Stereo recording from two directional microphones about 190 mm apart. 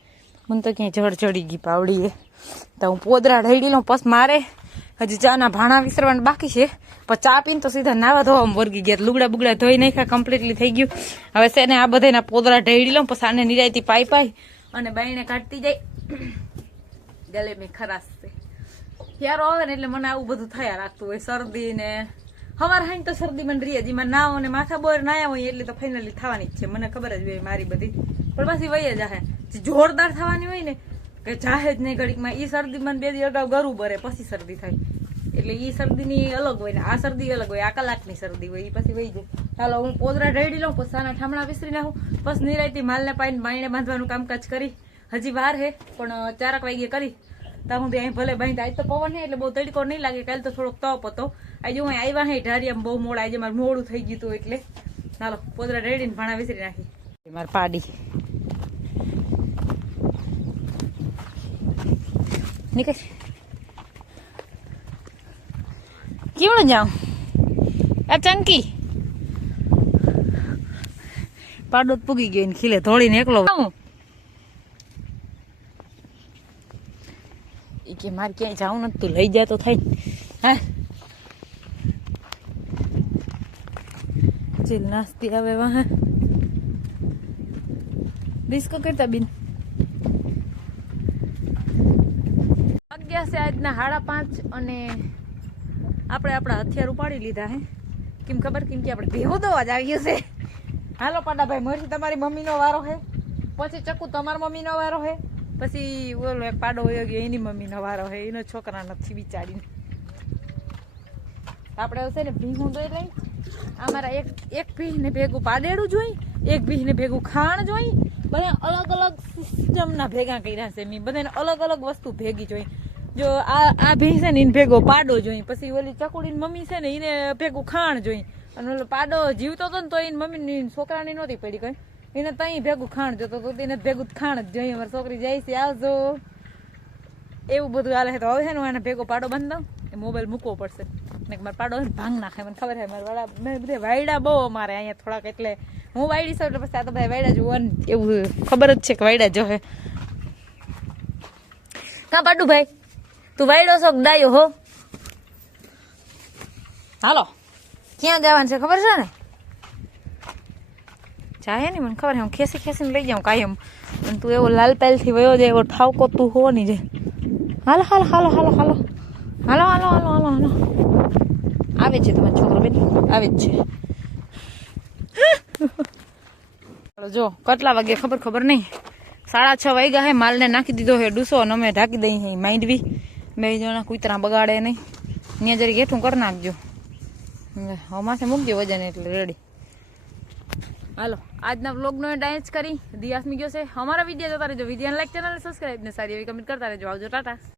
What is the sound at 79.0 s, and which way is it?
Speech, 35° right (ahead or behind).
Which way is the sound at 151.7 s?
10° right (ahead or behind).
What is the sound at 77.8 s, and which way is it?
Speech, 25° right (ahead or behind).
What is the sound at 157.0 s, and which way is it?
Speech, 25° right (ahead or behind).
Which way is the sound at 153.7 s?
15° right (ahead or behind).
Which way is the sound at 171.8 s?
Centre (ahead or behind).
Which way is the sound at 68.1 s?
Centre (ahead or behind).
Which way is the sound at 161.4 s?
Centre (ahead or behind).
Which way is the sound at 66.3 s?
10° right (ahead or behind).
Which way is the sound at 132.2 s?
10° right (ahead or behind).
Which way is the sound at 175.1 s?
Centre (ahead or behind).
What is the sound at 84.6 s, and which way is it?
A woman's voice, 45° left (ahead or behind).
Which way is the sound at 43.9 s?
5° right (ahead or behind).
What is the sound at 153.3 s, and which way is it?
A woman's voice, 15° right (ahead or behind).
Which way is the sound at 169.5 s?
Centre (ahead or behind).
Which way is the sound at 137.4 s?
5° left (ahead or behind).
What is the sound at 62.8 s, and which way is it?
Speech, 15° right (ahead or behind).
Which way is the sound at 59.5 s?
5° right (ahead or behind).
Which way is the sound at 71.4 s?
10° left (ahead or behind).